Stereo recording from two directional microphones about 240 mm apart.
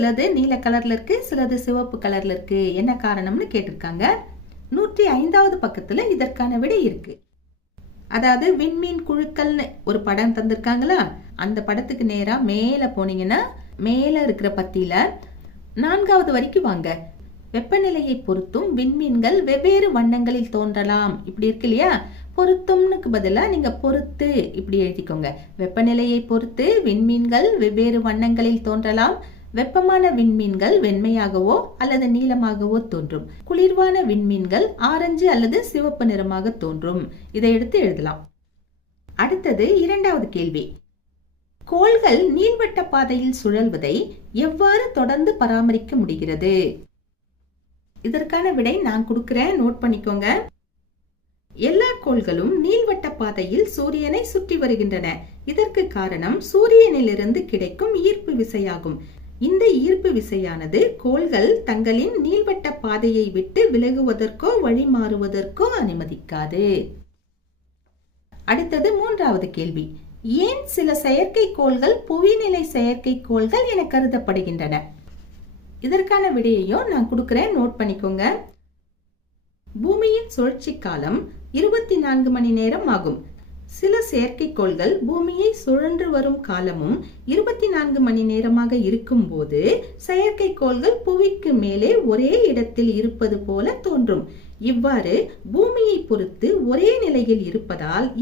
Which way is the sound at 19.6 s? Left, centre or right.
Left.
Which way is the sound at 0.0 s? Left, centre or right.
Left.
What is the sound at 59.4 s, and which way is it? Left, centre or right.
A woman's voice, left.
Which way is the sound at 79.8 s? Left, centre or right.
Left.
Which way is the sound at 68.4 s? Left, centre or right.
Left.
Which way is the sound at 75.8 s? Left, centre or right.
Left.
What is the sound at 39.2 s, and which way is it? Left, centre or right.
Speech, left.